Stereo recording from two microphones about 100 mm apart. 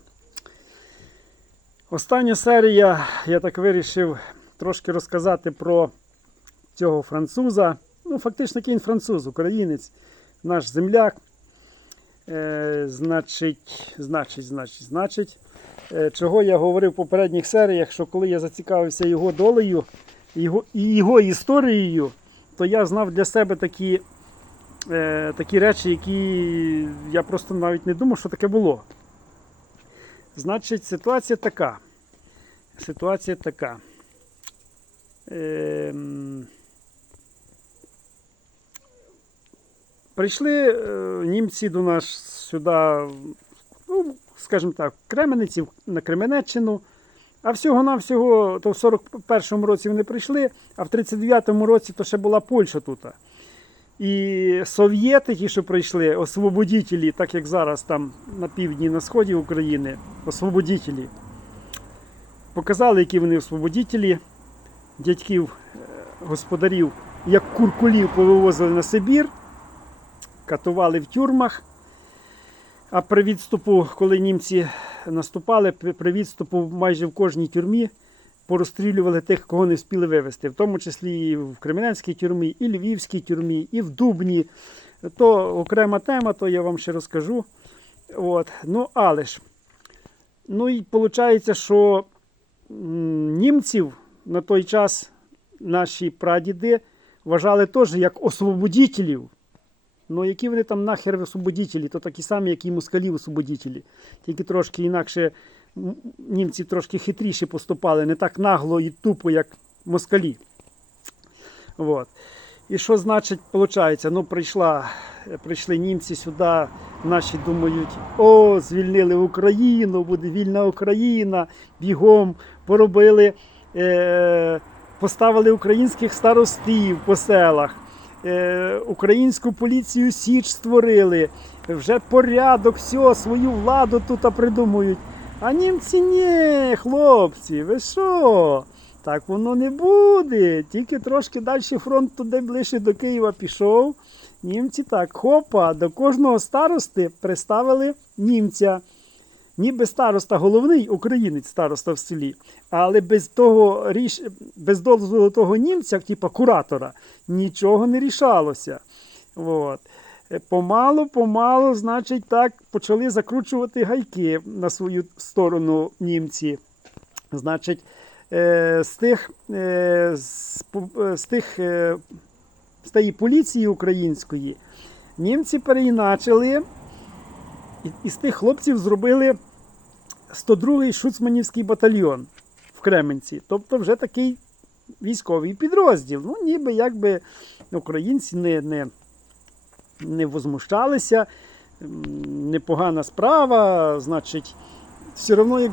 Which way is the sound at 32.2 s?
40° right (ahead or behind).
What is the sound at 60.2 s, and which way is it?
Speech, 35° right (ahead or behind).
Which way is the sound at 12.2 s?
45° right (ahead or behind).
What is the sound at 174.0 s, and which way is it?
Speech, 35° right (ahead or behind).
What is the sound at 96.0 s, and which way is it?
Speech, 40° right (ahead or behind).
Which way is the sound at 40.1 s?
50° right (ahead or behind).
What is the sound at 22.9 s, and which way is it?
Speech, 45° right (ahead or behind).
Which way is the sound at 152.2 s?
55° right (ahead or behind).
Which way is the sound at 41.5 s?
55° right (ahead or behind).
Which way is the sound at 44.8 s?
40° right (ahead or behind).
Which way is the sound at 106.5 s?
35° right (ahead or behind).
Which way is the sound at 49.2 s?
35° right (ahead or behind).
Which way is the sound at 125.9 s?
35° right (ahead or behind).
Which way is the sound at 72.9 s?
50° right (ahead or behind).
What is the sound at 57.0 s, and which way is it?
Speech, 50° right (ahead or behind).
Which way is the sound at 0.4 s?
35° right (ahead or behind).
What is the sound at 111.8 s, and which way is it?
Speech, 45° right (ahead or behind).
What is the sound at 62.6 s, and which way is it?
Speech, 60° right (ahead or behind).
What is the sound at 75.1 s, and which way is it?
Speech, 30° right (ahead or behind).